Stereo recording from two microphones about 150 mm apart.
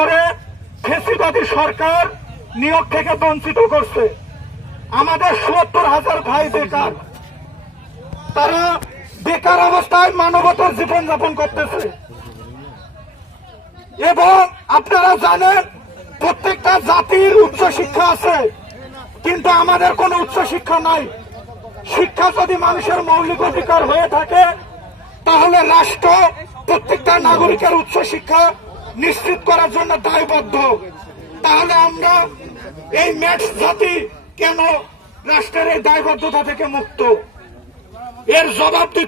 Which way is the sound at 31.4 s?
90° left.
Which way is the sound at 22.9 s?
20° left (ahead or behind).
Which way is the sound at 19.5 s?
25° left (ahead or behind).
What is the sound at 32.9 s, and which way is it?
A man's voice, 65° left (ahead or behind).